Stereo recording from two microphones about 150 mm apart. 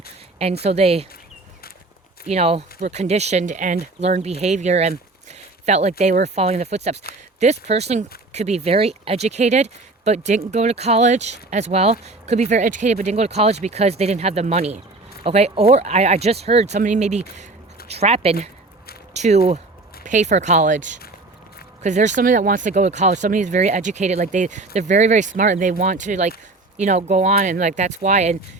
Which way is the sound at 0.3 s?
45° right (ahead or behind).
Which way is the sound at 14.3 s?
45° right (ahead or behind).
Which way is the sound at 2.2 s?
45° right (ahead or behind).